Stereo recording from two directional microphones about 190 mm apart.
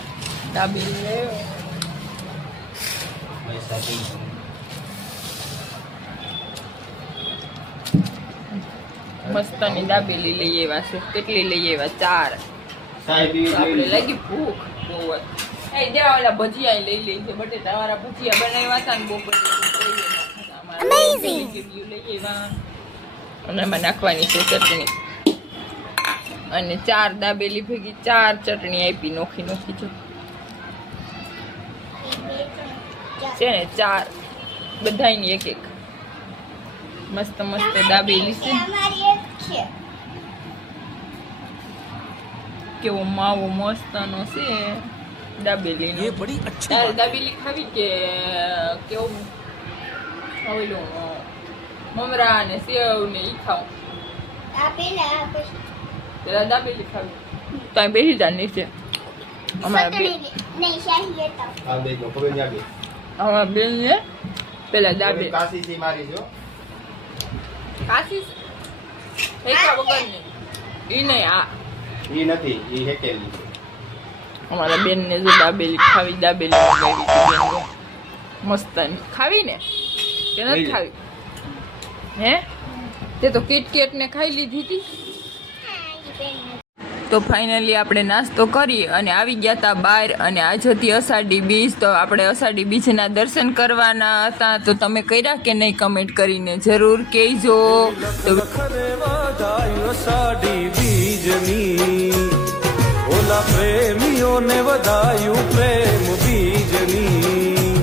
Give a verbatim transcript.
Dabil ngayon. May sabi. મસ્ત ની દાબેલી લઈ આવ્યા છું. કેટલી લઈ આવ્યા? ચાર. આપણે લાગી ભૂખ બહુ જ. એ જેવા ઓલા ભજીયા લઈ લઈ છે. બટેટા વાળા ભજીયા બનાવ્યા હતા ને બપોરે લઈ આવ્યા. અને એમાં નાખવાની છે ચટણી. અને ચાર દાબેલી ભેગી ચાર ચટણી આપી નોખી નોખી છે છે ને ચાર બધાની એક એક મસ્ત મસ્ત દાબેલી છે. કેવો માવો મસ્તનો છે દાબેલી. એ બડી અચ્છી દાબેલી ખાવી કે કેવું ખાવેલું મમરા ને સેવ ને ઈ ખાવ. પેલા દાબેલી ખાવી તો બેસી જા નીચે. અમારા બેન ને પેલા દાબેલી કાશી મારી જો કાશી એકા વગર ને ઈ નહીં આ ઈ નથી ઈ હેકેલી છે. અમારા બેન ને જો દાબેલી ખાવી દાબેલી મગાવી બેન મસ્ત ખાવી ને કે નથી ખાવી? હે તે તો કિટકેટ ને ખાઈ લીધી હતી. તો ફાઇનલી આપણે નાસ્તો કરી અને આવી ગયા હતા બહાર. અને આજ હતી અષાઢી બીજ તો આપણે અષાઢી બીજના દર્શન કરવાના હતા. તો તમે કર્યા કે નહીં કમેન્ટ કરીને જરૂર કહેજો. તો અષાઢી બીજની ઓલા પ્રેમીઓને વધાયું પ્રેમ બીજની.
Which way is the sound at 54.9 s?
35° left (ahead or behind).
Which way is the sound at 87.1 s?
15° left (ahead or behind).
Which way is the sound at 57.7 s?
10° right (ahead or behind).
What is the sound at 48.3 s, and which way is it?
Speech, centre (ahead or behind).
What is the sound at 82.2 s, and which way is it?
A woman's voice, 10° right (ahead or behind).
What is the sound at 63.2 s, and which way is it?
Speech, 15° right (ahead or behind).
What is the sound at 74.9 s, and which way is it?
Speech, 10° right (ahead or behind).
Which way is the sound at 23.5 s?
5° right (ahead or behind).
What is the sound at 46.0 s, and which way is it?
Speech, centre (ahead or behind).